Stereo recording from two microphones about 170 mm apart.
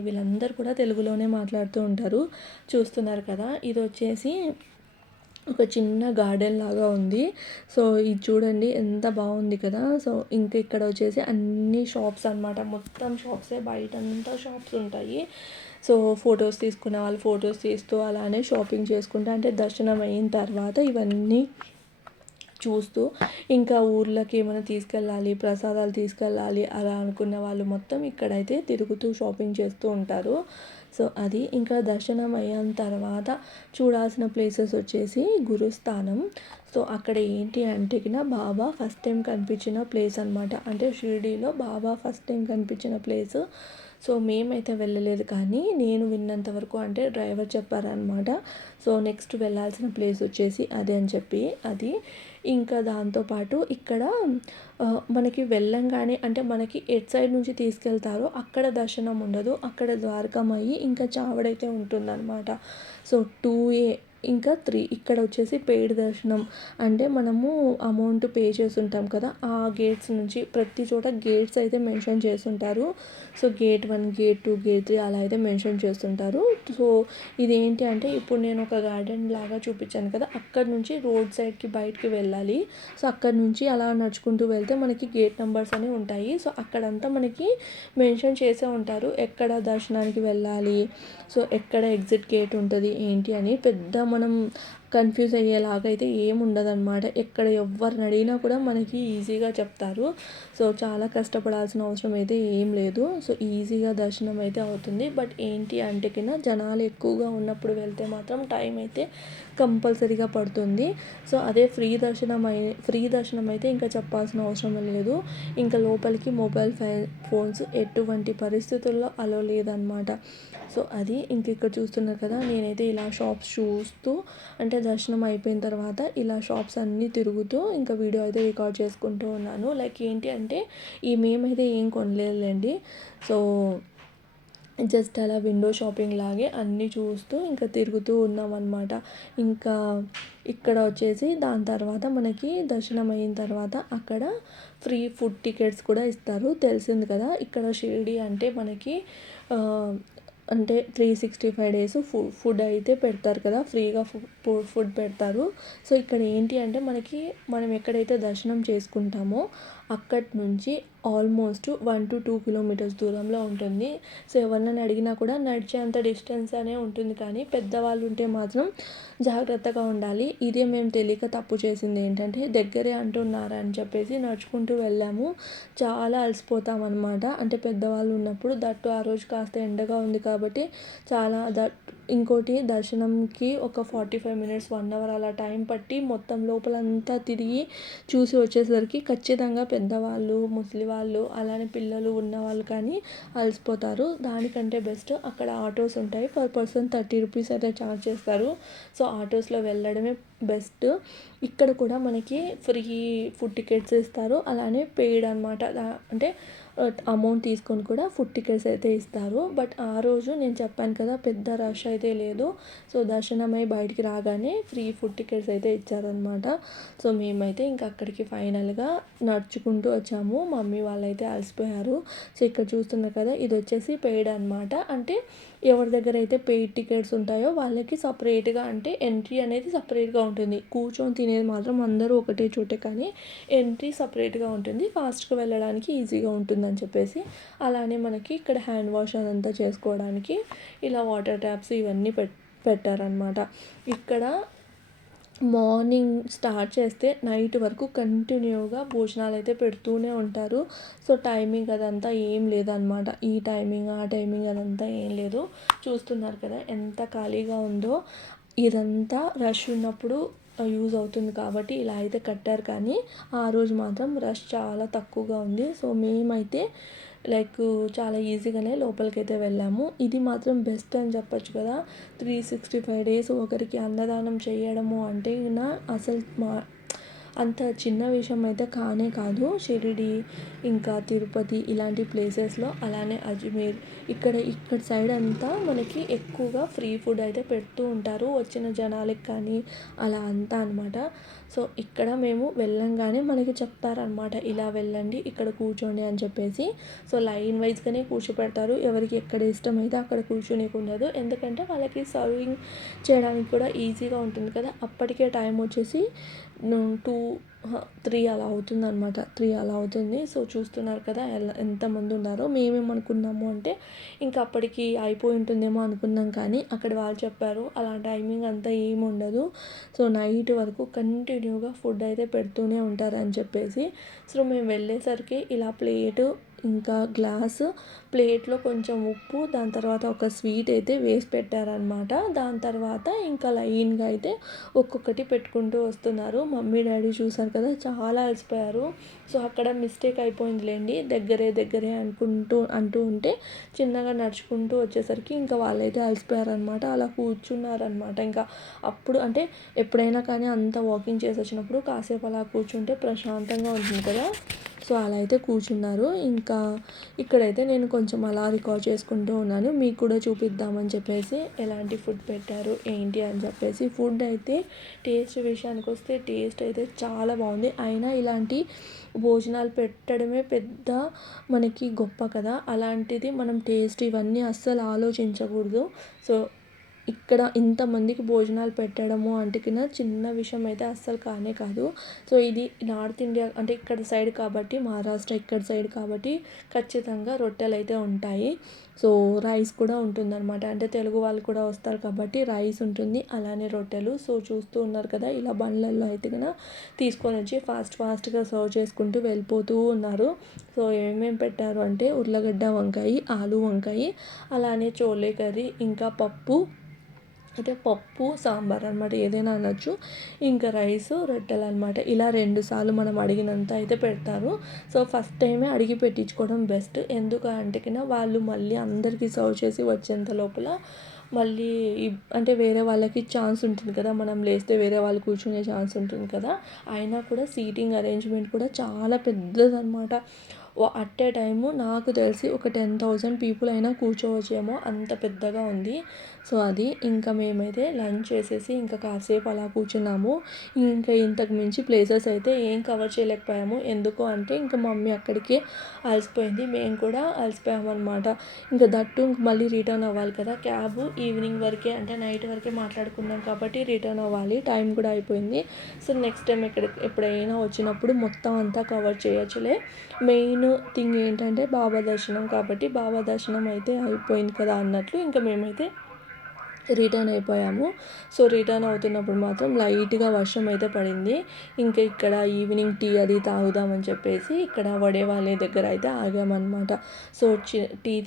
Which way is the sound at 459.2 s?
40° left (ahead or behind).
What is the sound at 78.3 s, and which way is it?
Speech, 40° left (ahead or behind).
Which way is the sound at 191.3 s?
40° left (ahead or behind).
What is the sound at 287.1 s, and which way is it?
Speech, 40° left (ahead or behind).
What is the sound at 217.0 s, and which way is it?
A woman's voice, 35° left (ahead or behind).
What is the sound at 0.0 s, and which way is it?
Speech, 40° left (ahead or behind).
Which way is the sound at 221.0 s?
40° left (ahead or behind).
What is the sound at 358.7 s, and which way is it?
Speech, 25° left (ahead or behind).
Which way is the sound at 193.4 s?
30° left (ahead or behind).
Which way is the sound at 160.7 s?
25° left (ahead or behind).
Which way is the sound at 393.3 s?
35° left (ahead or behind).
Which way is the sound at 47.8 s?
30° left (ahead or behind).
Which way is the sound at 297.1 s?
40° left (ahead or behind).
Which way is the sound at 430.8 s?
40° left (ahead or behind).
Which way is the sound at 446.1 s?
40° left (ahead or behind).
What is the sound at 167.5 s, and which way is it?
A woman's voice, 35° left (ahead or behind).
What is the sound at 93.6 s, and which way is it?
Speech, 25° left (ahead or behind).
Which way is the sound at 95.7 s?
30° left (ahead or behind).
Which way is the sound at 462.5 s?
40° left (ahead or behind).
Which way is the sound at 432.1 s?
30° left (ahead or behind).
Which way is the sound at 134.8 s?
30° left (ahead or behind).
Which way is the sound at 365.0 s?
35° left (ahead or behind).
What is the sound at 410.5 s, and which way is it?
A woman's voice, 35° left (ahead or behind).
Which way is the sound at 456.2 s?
40° left (ahead or behind).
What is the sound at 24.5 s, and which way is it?
Speech, 40° left (ahead or behind).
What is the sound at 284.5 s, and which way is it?
A woman's voice, 25° left (ahead or behind).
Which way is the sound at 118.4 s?
35° left (ahead or behind).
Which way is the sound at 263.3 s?
25° left (ahead or behind).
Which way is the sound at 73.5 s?
15° right (ahead or behind).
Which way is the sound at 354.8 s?
30° left (ahead or behind).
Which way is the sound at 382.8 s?
40° left (ahead or behind).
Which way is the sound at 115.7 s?
35° left (ahead or behind).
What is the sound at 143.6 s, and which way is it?
Speech, 30° left (ahead or behind).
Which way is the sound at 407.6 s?
40° left (ahead or behind).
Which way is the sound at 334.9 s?
40° left (ahead or behind).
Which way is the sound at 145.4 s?
35° left (ahead or behind).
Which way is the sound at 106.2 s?
30° left (ahead or behind).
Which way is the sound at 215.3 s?
35° left (ahead or behind).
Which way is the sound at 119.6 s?
30° left (ahead or behind).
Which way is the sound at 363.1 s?
30° left (ahead or behind).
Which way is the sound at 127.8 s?
30° left (ahead or behind).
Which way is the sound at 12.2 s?
45° left (ahead or behind).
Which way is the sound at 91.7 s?
30° left (ahead or behind).